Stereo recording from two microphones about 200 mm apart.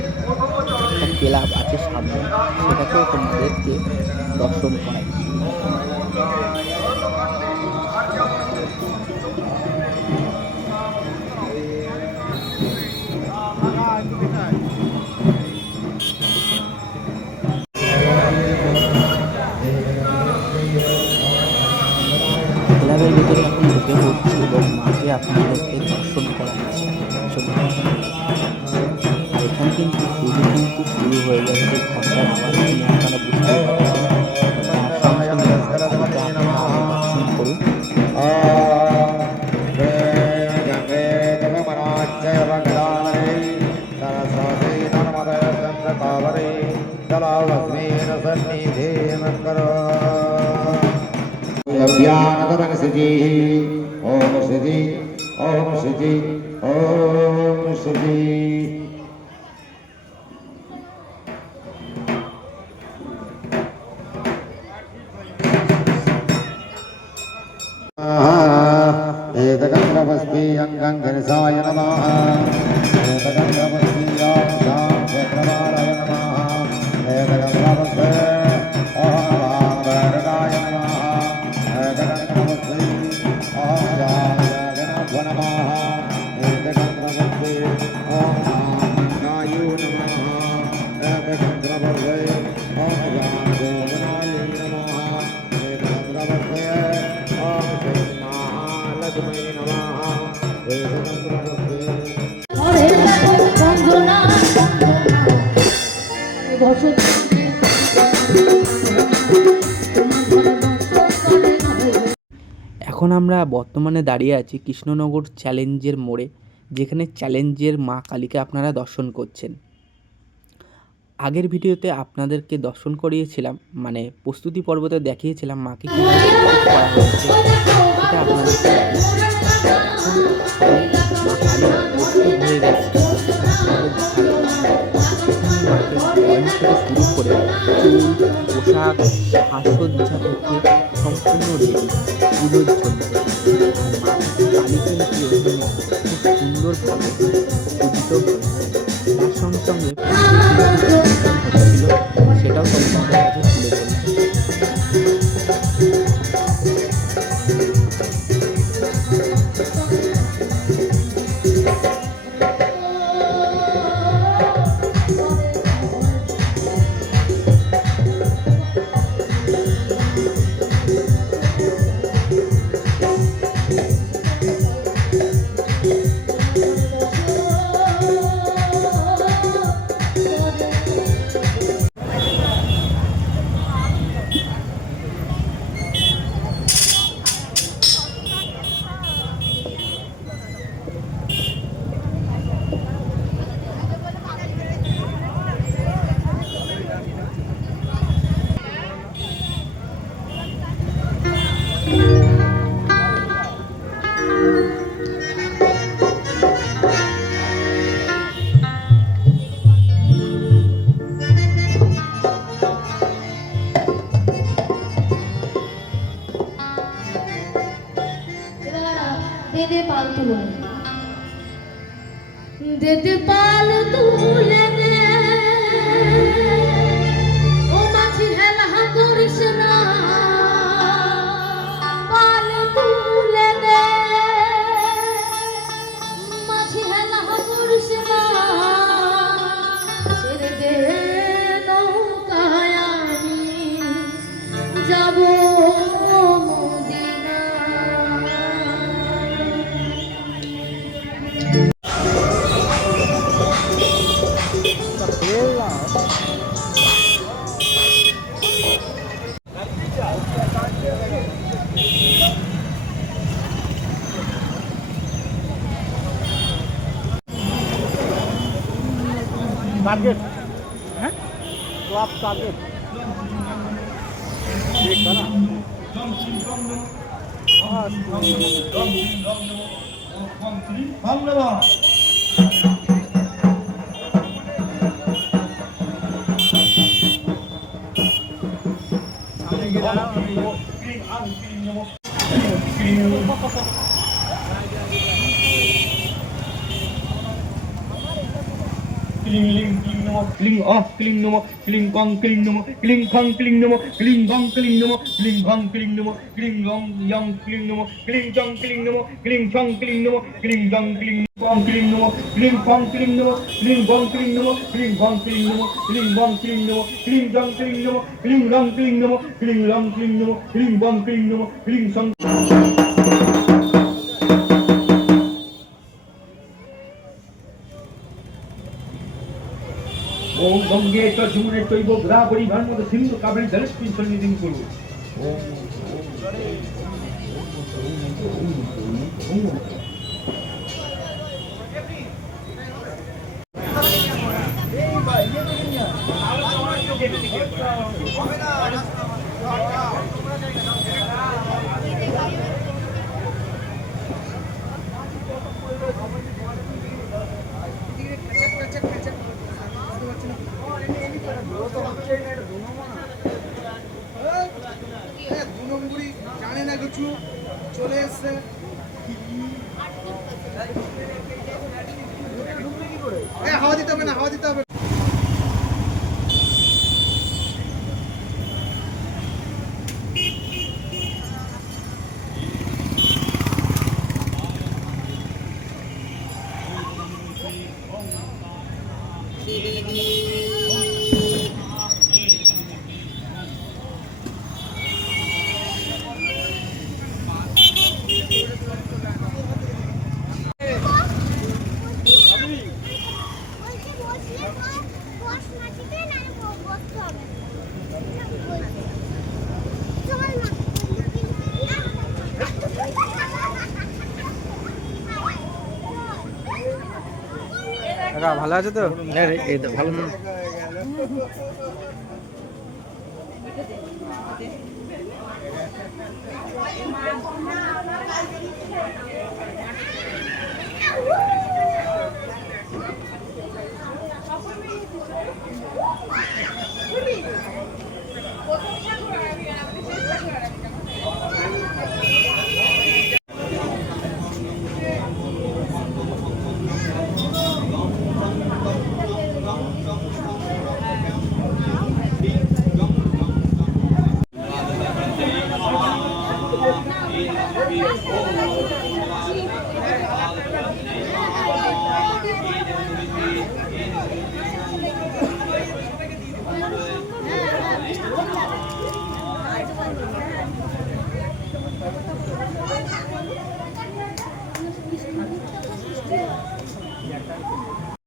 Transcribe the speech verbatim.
একটা ক্লাব আছে সামনে, সেটাকেও তোমাদেরকে দর্শন করাই। ক্লাবের ভিতরে এখন ঢুকে পড়ছি এবং মাকে আপনাদেরকে দর্শন করাচ্ছি। আর এখানে কিন্তু পুজো কিন্তু শুরু হয়ে যাচ্ছে, ঘন্টার আওয়াজ নিয়ে আপনারা বুঝতে পারছেন। তার সঙ্গে দর্শন করুন। ओम श्री ओम श्री ओम श्री एकदंडवस्पी अंगं गणेशाय नमः एकदंडवस्पी ओम शाम क्षेत्रमालाय नमः एकदंडवस्पी ओम वरदाय नमः एकदंडवस्पी ओम जागनाथ नमः एकदंडवस्पी ओम नारायण नमः एकदंडवस्पी ओम जागनाय नमः एकदंडवस्पी ओम लक्ष्मी नमः एकदंडवस्पी अरे बंदना बसत এখন আমরা বর্তমানে দাঁড়িয়ে আছি কৃষ্ণনগর চ্যালেঞ্জের মোড়ে, যেখানে চ্যালেঞ্জের মা কালীকে আপনারা দর্শন করছেন। আগের ভিডিওতে আপনাদেরকে দর্শন করিয়েছিলাম, মানে প্রস্তুতি পর্বতে দেখিয়েছিলাম মাকে কীভাবে করা হচ্ছে, সেটা আপনাদেরকে হয়ে গেছে। শুরু করে চুল, পোশাক, সাজসজ্জা থেকে সম্পূর্ণ রেডি পুজোর জন্য। আর মা কালী কিন্তু এখানে খুব সুন্দরভাবে পূজিত হয়েছে। তার সঙ্গে সঙ্গে হচ্ছিল, সেটাও তোমাদের কাছে তুলে ধরলাম। दे पाल तुले दे दे पाल तुले दे ओ माछी हेला करिस ना पाल तुले दे माछी हेला करिस ना ছেড়ে দে নৌকায় আমি टारगेट है तो आप टारगेट देखा ना Kling ling kling namo kling off kling namo kling gong kling namo kling gong kling namo kling gong kling namo kling gong kling namo kling gong yang kling namo kling jong kling namo kling chong kling namo kling jong kling gong kling namo kling gong kling namo kling gong kling namo kling gong kling namo kling gong kling namo kling jong kling namo kling long kling namo kling long kling namo kling gong kling namo kling song ओम गंगे च जमुने चैव गोदावरी नर्मदे सिंधु कावेरी जलेस्मिन् सन्निधिं कुरु ओम চলে এসে হাওয়া দিতে হবে না হাওয়া দিতে হবে ভালো আছে তো এই তো ভালো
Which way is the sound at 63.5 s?
50° left (ahead or behind).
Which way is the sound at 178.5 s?
50° right (ahead or behind).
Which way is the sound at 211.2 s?
35° left (ahead or behind).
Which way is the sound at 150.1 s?
55° right (ahead or behind).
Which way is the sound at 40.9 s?
5° left (ahead or behind).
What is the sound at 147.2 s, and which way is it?
Music, 60° right (ahead or behind).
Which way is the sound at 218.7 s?
30° left (ahead or behind).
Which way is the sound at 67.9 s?
15° left (ahead or behind).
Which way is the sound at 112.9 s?
25° right (ahead or behind).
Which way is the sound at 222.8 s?
50° left (ahead or behind).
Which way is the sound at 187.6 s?
5° left (ahead or behind).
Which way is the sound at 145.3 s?
60° right (ahead or behind).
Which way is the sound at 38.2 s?
5° left (ahead or behind).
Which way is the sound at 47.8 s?
10° left (ahead or behind).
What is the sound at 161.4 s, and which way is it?
Music, 55° right (ahead or behind).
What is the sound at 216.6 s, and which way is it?
Music, 25° left (ahead or behind).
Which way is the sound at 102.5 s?
35° right (ahead or behind).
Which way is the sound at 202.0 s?
55° left (ahead or behind).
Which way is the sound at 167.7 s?
55° right (ahead or behind).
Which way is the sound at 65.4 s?
50° left (ahead or behind).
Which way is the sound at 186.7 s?
10° left (ahead or behind).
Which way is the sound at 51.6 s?
Centre (ahead or behind).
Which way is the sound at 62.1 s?
45° left (ahead or behind).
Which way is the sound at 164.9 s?
50° right (ahead or behind).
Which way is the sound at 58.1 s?
5° right (ahead or behind).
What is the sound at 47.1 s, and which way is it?
Music, 10° left (ahead or behind).